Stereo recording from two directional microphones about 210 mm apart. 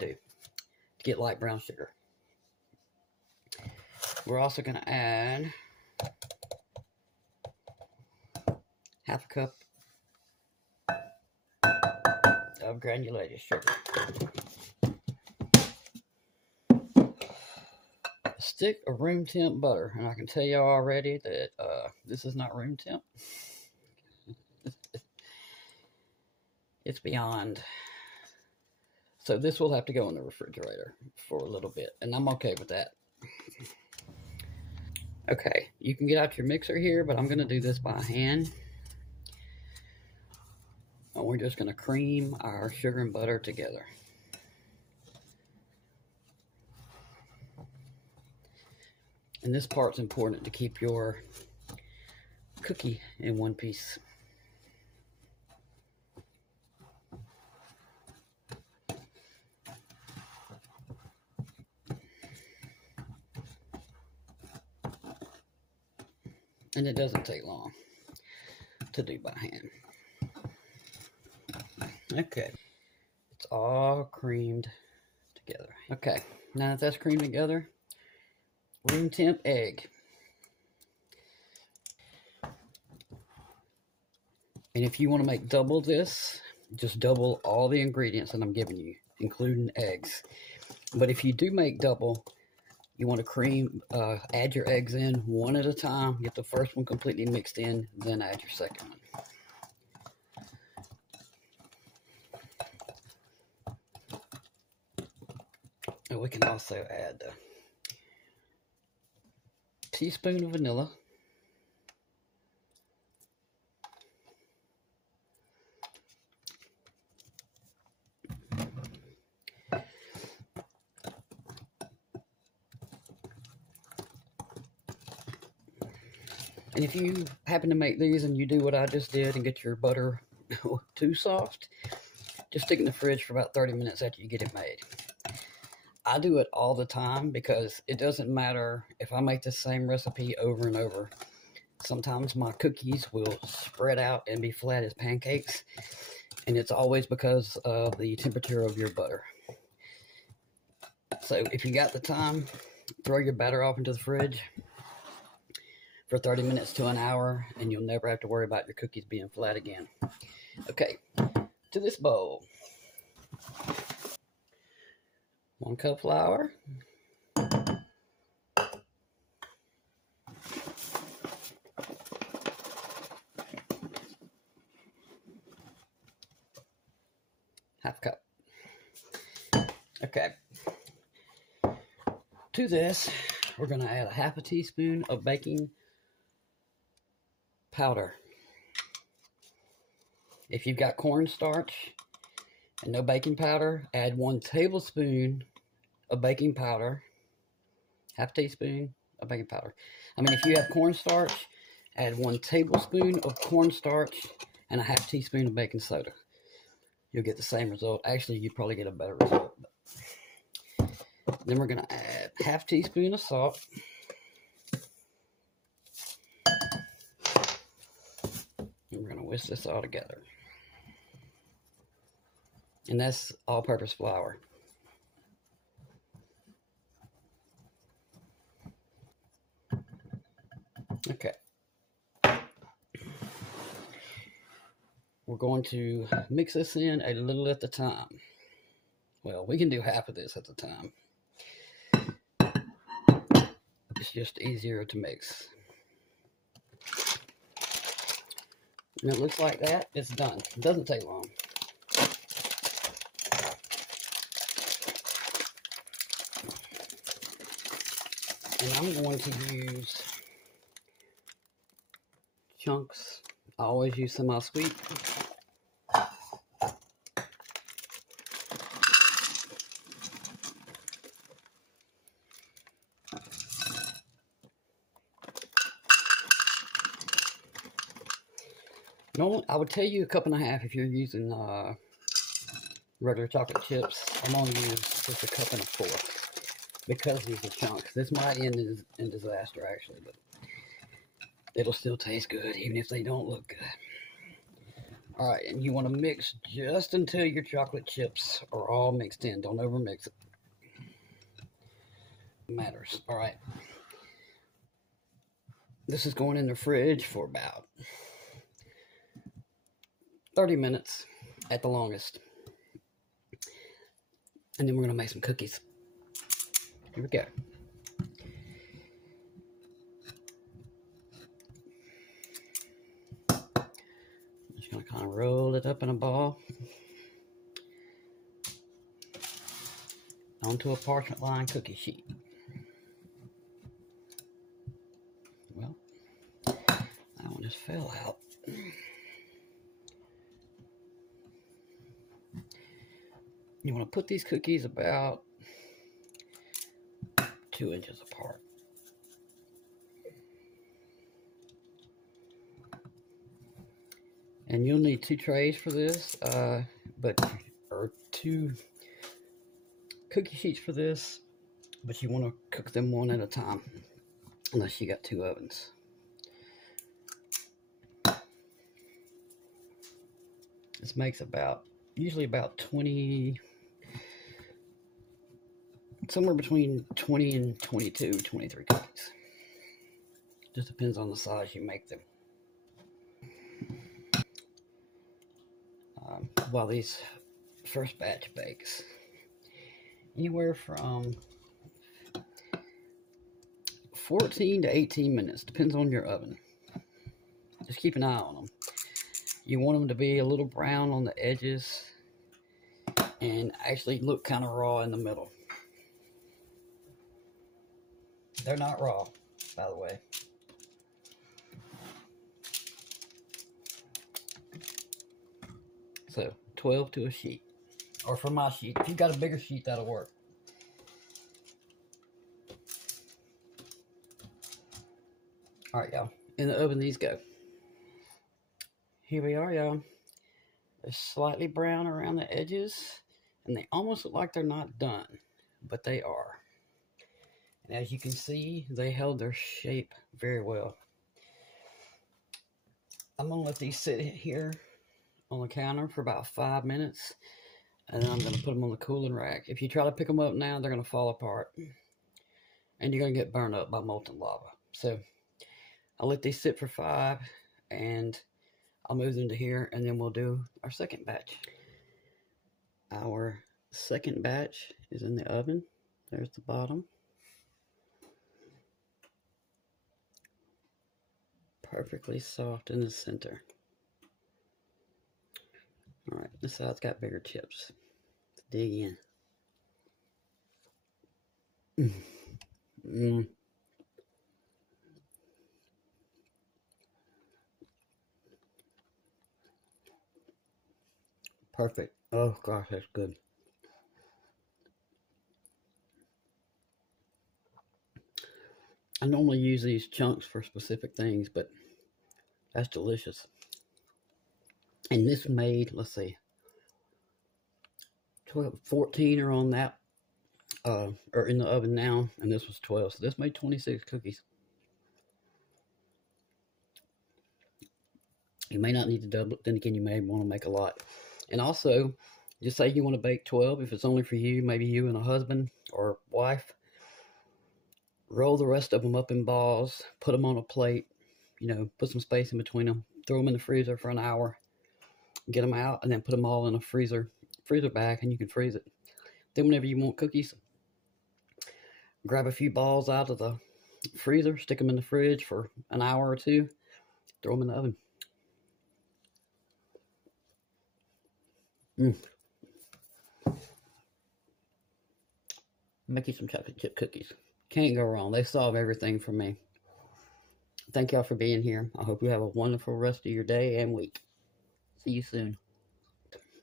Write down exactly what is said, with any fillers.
do to get light brown sugar. We're also going to add half a cup of granulated sugar. A stick of room temp butter, and I can tell you already that uh, this is not room temp. It's beyond. So this will have to go in the refrigerator for a little bit, and I'm okay with that. Okay, you can get out your mixer here, but I'm going to do this by hand. And we're just going to cream our sugar and butter together. And this part's important to keep your cookie in one piece. And it doesn't take long to do by hand. Okay, it's all creamed together. Okay, now that that's creamed together, room temp egg. And if you want to make double this, just double all the ingredients that I'm giving you, including eggs. But if you do make double, you want to cream, uh, add your eggs in one at a time. Get the first one completely mixed in, then add your second one. And we can also add a teaspoon of vanilla. And if you happen to make these and you do what I just did and get your butter too soft, just stick it in the fridge for about thirty minutes after you get it made. I do it all the time because it doesn't matter if I make the same recipe over and over. Sometimes my cookies will spread out and be flat as pancakes, and it's always because of the temperature of your butter. So if you got the time, throw your batter off into the fridge for thirty minutes to an hour, and you'll never have to worry about your cookies being flat again. Okay, to this bowl. One cup flour. Half cup. Okay. To this, we're going to add a half a teaspoon of baking powder. If you've got cornstarch and no baking powder, add one tablespoon of baking powder. Half teaspoon of baking powder. I mean, if you have cornstarch, add one tablespoon of cornstarch and a half teaspoon of baking soda. You'll get the same result. Actually, you probably get a better result. But then we're going to add half teaspoon of salt. And we're going to whisk this all together. And that's all-purpose flour. Okay. We're going to mix this in a little at a time. Well, we can do half of this at a time. It's just easier to mix. And it looks like that. It's done. It doesn't take long. And I'm going to use chunks. I always use semi-sweet. No, I would tell you a cup and a half if you're using uh, regular chocolate chips. I'm going to use just a cup and a fourth because these are chunks. This might end in, in disaster, actually, but it'll still taste good even if they don't look good. All right, and you want to mix just until your chocolate chips are all mixed in. Don't over mix it. matters. All right. This is going in the fridge for about thirty minutes at the longest. And then we're going to make some cookies. Here we go. Just going to kind of roll it up in a ball onto a parchment lined cookie sheet. Well, that one just fell out. You want to put these cookies about two inches apart. And you'll need two trays for this, uh, but or two cookie sheets for this, but you want to cook them one at a time, unless you got two ovens. This makes about, usually about twenty, somewhere between twenty and twenty-two, twenty-three cookies. Just depends on the size you make them. Um, while these first batch bakes, anywhere from fourteen to eighteen minutes, depends on your oven. Just keep an eye on them. You want them to be a little brown on the edges and actually look kind of raw in the middle. They're not raw, by the way. So, twelve to a sheet. Or for my sheet. If you've got a bigger sheet, that'll work. Alright, y'all. In the oven, these go. Here we are, y'all. They're slightly brown around the edges. And they almost look like they're not done. But they are. And as you can see, they held their shape very well. I'm going to let these sit here on the counter for about five minutes. And then I'm going to put them on the cooling rack. If you try to pick them up now, they're going to fall apart. And you're going to get burned up by molten lava. So, I'll let these sit for five. And I'll move them to here. And then we'll do our second batch. Our second batch is in the oven. There's the bottom. Perfectly soft in the center. Alright, this side's got bigger chips. Let's dig in. Mm. Mm. Perfect. Oh gosh, that's good. I normally use these chunks for specific things, but that's delicious. And this made, let's see, twelve, fourteen are on that, uh, or in the oven now, and this was twelve. So this made twenty-six cookies. You may not need to double it, then again, you may want to make a lot. And also, just say you want to bake twelve, if it's only for you, maybe you and a husband or wife, roll the rest of them up in balls, put them on a plate, you know, put some space in between them, throw them in the freezer for an hour, get them out, and then put them all in a freezer, freezer bag, and you can freeze it. Then whenever you want cookies, grab a few balls out of the freezer, stick them in the fridge for an hour or two, throw them in the oven. Mm. Make you some chocolate chip cookies. Can't go wrong. They solve everything for me. Thank y'all for being here. I hope you have a wonderful rest of your day and week. See you soon.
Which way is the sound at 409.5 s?
30° left (ahead or behind).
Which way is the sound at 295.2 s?
45° left (ahead or behind).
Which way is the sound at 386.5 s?
40° left (ahead or behind).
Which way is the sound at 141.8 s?
45° left (ahead or behind).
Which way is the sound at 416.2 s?
45° left (ahead or behind).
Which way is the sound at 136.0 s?
45° left (ahead or behind).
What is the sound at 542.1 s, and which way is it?
Speech, 45° left (ahead or behind).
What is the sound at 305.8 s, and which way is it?
Speech, 45° left (ahead or behind).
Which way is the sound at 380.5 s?
45° left (ahead or behind).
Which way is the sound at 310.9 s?
45° left (ahead or behind).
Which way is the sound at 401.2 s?
45° left (ahead or behind).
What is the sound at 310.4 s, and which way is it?
Speech, 45° left (ahead or behind).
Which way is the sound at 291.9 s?
45° left (ahead or behind).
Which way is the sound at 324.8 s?
45° left (ahead or behind).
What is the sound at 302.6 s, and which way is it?
Speech, 45° left (ahead or behind).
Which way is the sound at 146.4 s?
45° left (ahead or behind).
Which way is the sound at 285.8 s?
40° left (ahead or behind).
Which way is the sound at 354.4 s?
45° left (ahead or behind).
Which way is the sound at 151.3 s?
45° left (ahead or behind).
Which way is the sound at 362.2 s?
45° left (ahead or behind).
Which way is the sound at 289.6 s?
35° left (ahead or behind).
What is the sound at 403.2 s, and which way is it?
Speech, 45° left (ahead or behind).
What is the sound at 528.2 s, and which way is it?
Speech, 45° left (ahead or behind).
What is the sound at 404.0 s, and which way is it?
Speech, 20° left (ahead or behind).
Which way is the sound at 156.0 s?
40° left (ahead or behind).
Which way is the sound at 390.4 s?
20° left (ahead or behind).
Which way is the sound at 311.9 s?
45° left (ahead or behind).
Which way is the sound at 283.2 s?
40° left (ahead or behind).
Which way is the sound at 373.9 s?
50° left (ahead or behind).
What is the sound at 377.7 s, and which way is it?
Speech, 45° left (ahead or behind).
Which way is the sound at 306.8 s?
45° left (ahead or behind).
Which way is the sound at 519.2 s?
50° left (ahead or behind).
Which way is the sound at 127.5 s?
45° left (ahead or behind).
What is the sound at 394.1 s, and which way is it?
Speech, 45° left (ahead or behind).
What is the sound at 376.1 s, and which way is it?
Speech, 40° left (ahead or behind).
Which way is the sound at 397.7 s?
45° left (ahead or behind).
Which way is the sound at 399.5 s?
45° left (ahead or behind).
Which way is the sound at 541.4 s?
45° left (ahead or behind).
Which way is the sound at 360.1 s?
45° left (ahead or behind).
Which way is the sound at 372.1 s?
40° left (ahead or behind).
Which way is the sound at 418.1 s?
30° left (ahead or behind).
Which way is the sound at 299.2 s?
45° left (ahead or behind).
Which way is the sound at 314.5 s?
45° left (ahead or behind).